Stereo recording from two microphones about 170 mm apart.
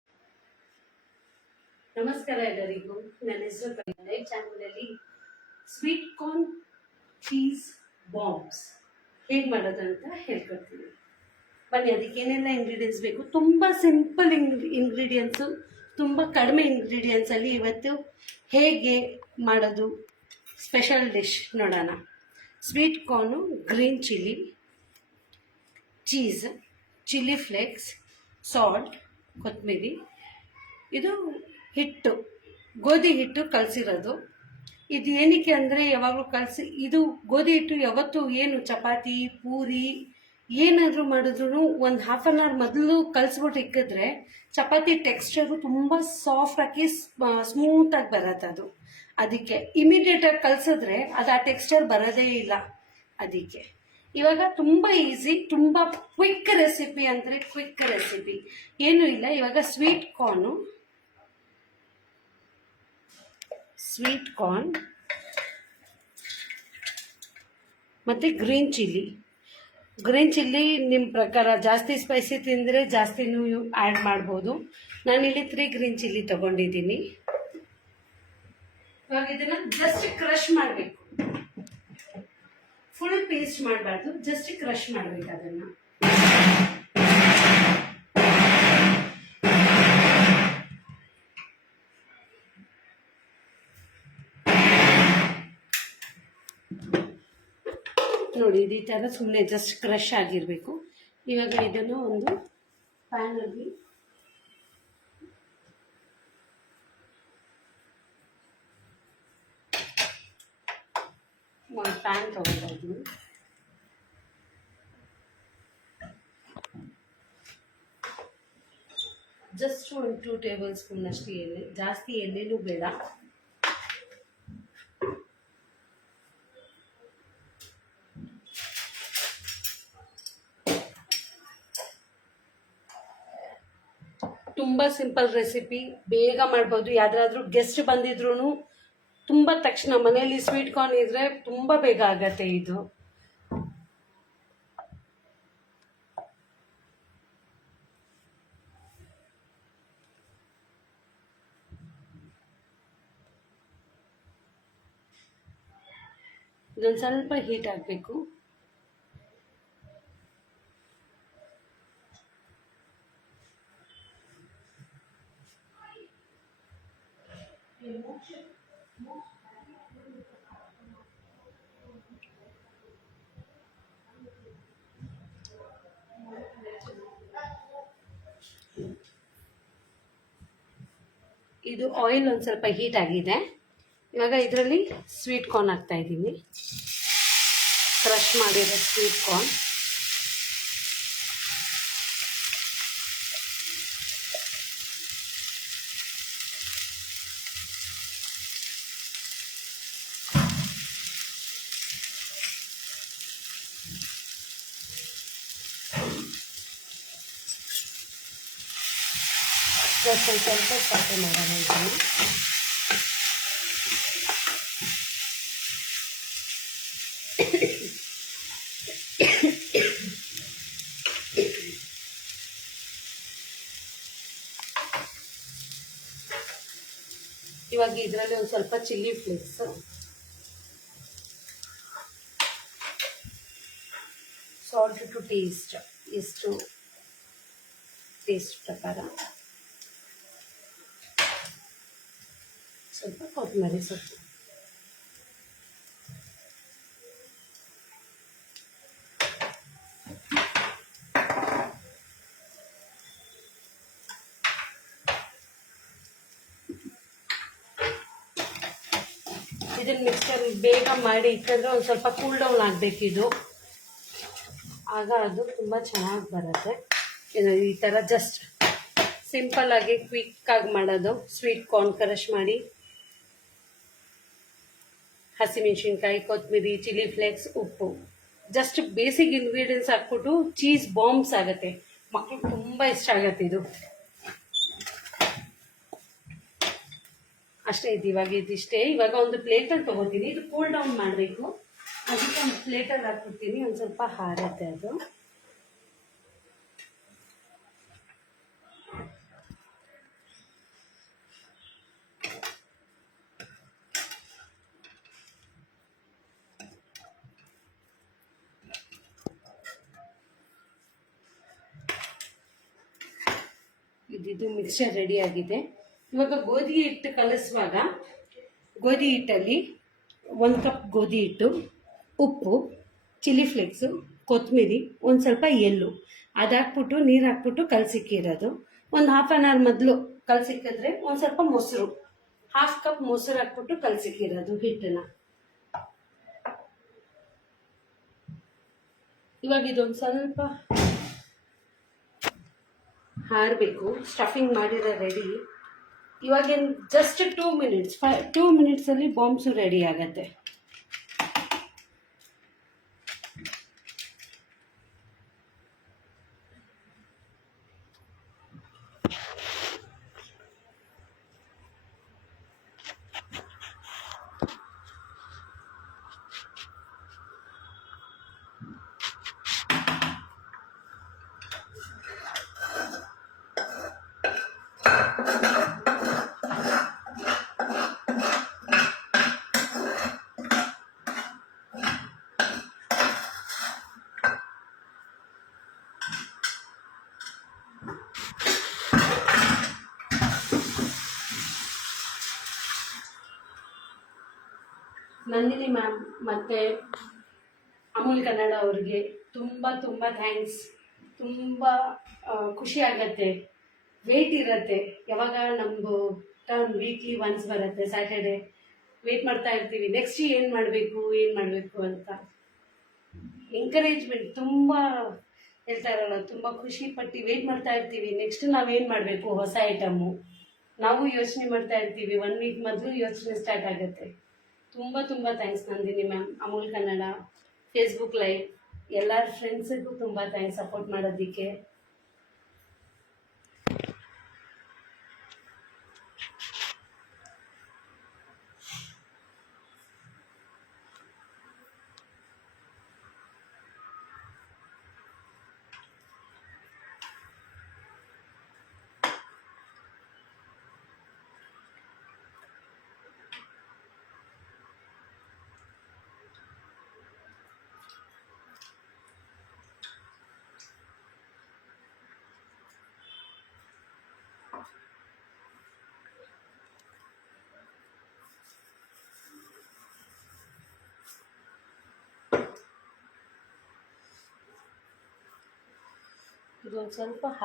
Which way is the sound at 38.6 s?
70° right (ahead or behind).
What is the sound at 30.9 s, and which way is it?
Speech, 65° right (ahead or behind).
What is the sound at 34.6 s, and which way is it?
A woman's voice, 75° right (ahead or behind).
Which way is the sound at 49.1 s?
70° right (ahead or behind).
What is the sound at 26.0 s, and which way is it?
Speech, 65° right (ahead or behind).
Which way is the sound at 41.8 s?
80° right.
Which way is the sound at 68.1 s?
Centre (ahead or behind).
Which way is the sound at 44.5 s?
65° right (ahead or behind).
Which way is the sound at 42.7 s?
70° right (ahead or behind).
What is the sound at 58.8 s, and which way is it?
A woman's voice, 70° right (ahead or behind).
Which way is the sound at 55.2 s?
70° right (ahead or behind).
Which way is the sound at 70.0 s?
35° right (ahead or behind).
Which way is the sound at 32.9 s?
65° right (ahead or behind).